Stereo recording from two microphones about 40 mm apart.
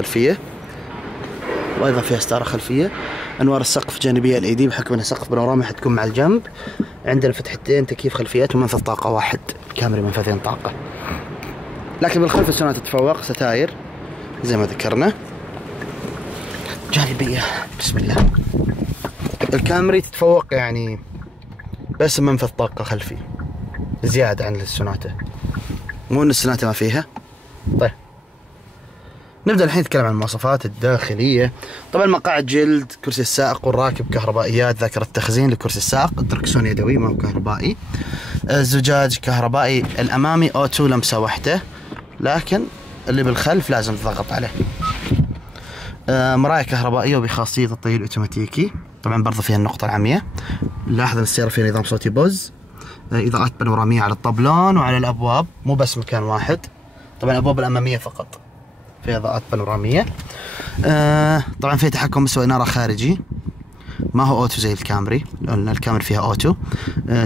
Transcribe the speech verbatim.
خلفية، وأيضا فيها ستارة خلفية. أنوار السقف جانبية ال إي دي بحكم أنها سقف بانورامي حتكون مع الجنب. عندنا فتحتين تكييف خلفيات ومنفذ طاقة واحد، كاميرا منفذين طاقة. لكن بالخلف السونات تتفوق ستاير زي ما ذكرنا جانبية. بسم الله. الكامري تتفوق يعني بس منفذ طاقة خلفي زيادة عن السوناتا، مو ان السوناتا ما فيها. طيب نبدأ الحين نتكلم عن المواصفات الداخلية. طبعا مقاعد جلد، كرسي السائق والراكب كهربائيات، ذاكرة تخزين لكرسي السائق، الدركسون يدوي ما هو كهربائي، الزجاج كهربائي، الأمامي أوتو لمسة واحدة، لكن اللي بالخلف لازم تضغط عليه. مراية كهربائية وبخاصية الطي الأوتوماتيكي، طبعا برضه فيها النقطة العمياء. لاحظ ان السيارة فيها نظام صوتي بوز، إضاءات بانورامية على الطبلون وعلى الأبواب، مو بس مكان واحد، طبعا الأبواب الأمامية فقط فيها إضاءات بانورامية. آه طبعا فيها تحكم مستوى إنارة خارجي، ما هو أوتو زي الكامري، لأن الكامري فيها أوتو. آه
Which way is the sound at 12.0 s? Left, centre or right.
Left.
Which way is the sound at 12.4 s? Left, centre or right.
Left.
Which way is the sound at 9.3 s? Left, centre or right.
Left.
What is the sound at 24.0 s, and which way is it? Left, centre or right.
Speech, left.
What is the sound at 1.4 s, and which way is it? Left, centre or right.
Speech, centre.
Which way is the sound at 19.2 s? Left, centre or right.
Centre.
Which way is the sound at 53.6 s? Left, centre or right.
Centre.